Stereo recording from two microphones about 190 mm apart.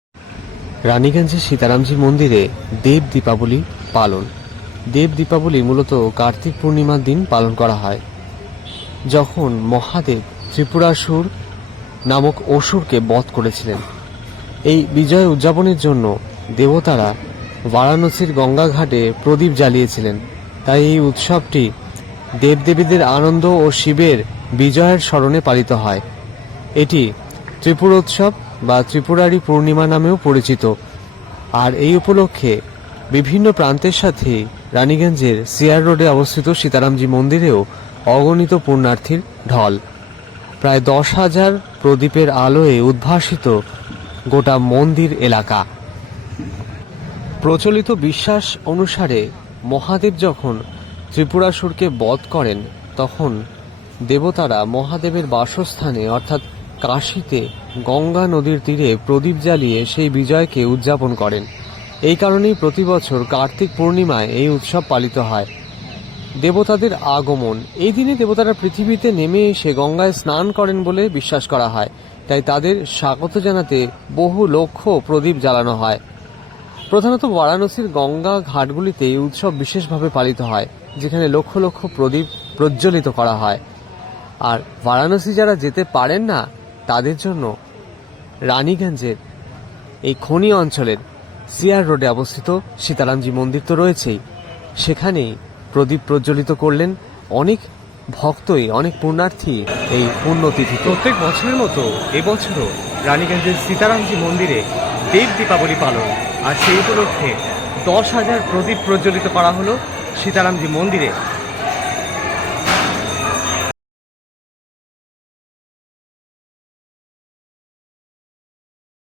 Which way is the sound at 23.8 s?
30° left (ahead or behind).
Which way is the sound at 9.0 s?
25° left (ahead or behind).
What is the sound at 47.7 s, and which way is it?
Speech, 35° left (ahead or behind).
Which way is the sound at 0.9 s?
35° left (ahead or behind).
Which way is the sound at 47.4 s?
35° left (ahead or behind).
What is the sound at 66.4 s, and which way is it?
Speech, 25° left (ahead or behind).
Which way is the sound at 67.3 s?
15° left (ahead or behind).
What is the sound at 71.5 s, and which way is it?
Speech, 25° left (ahead or behind).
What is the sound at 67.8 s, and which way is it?
Speech, 25° left (ahead or behind).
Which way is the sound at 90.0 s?
25° left (ahead or behind).